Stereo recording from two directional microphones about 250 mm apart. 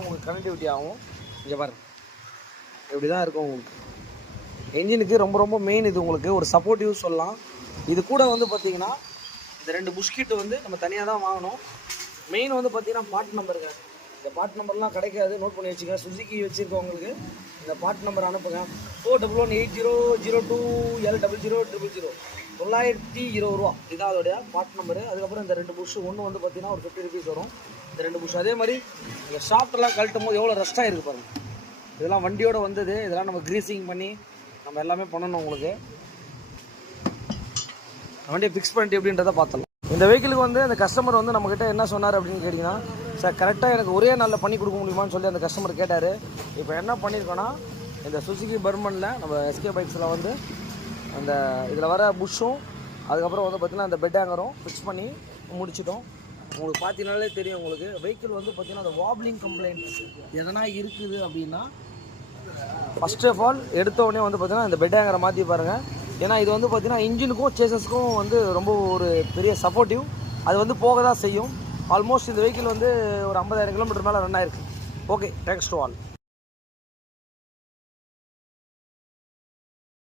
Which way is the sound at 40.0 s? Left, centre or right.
Centre.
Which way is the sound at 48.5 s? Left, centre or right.
Centre.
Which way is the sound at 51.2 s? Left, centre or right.
Centre.